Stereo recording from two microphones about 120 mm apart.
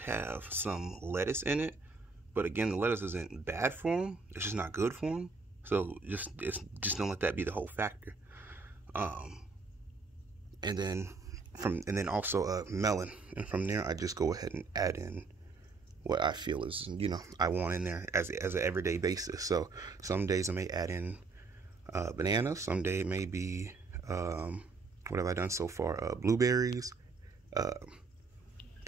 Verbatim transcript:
have some lettuce in it. But again, the lettuce isn't bad for them. It's just not good for them. So just it's, just don't let that be the whole factor. Um, and then from and then also uh, melon. And from there, I just go ahead and add in what I feel is, you know, I want in there as as an everyday basis. So some days I may add in uh, bananas. Some day it may be um, what have I done so far? Uh, blueberries. Uh,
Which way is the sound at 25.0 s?
25° right (ahead or behind).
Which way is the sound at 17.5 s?
15° right (ahead or behind).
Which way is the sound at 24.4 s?
10° right (ahead or behind).